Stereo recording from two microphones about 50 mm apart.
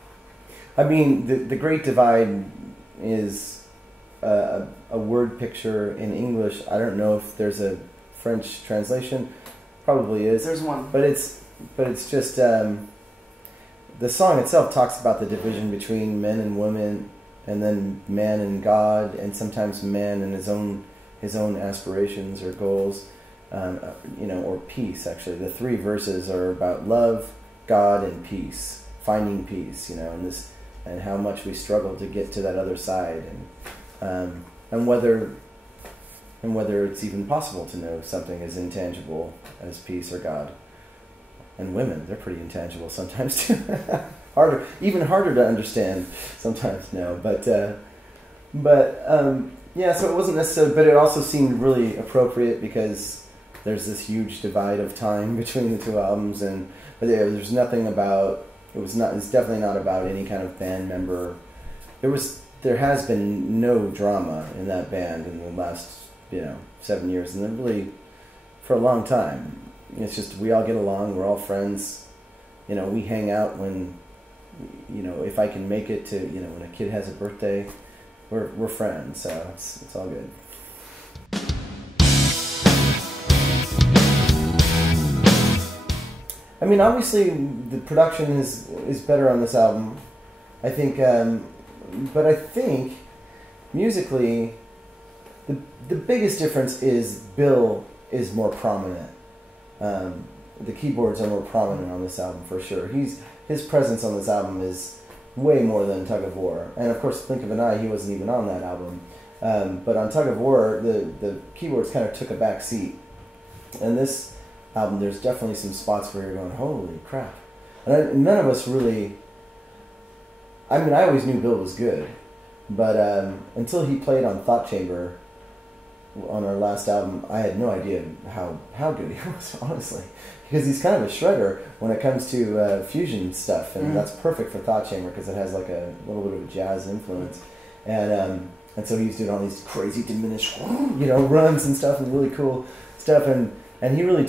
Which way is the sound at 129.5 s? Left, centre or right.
Right.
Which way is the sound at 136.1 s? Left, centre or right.
Right.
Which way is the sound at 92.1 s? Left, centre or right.
Right.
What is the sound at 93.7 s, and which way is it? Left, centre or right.
Speech, right.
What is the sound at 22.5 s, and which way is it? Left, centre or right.
Speech, right.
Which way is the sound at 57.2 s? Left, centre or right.
Right.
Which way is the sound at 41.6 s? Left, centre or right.
Right.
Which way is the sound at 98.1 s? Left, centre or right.
Right.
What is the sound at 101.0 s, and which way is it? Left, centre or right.
Speech, centre.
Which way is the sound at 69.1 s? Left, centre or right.
Right.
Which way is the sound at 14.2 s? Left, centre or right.
Right.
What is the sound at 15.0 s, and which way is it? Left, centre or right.
Speech, right.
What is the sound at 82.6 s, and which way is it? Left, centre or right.
Music, centre.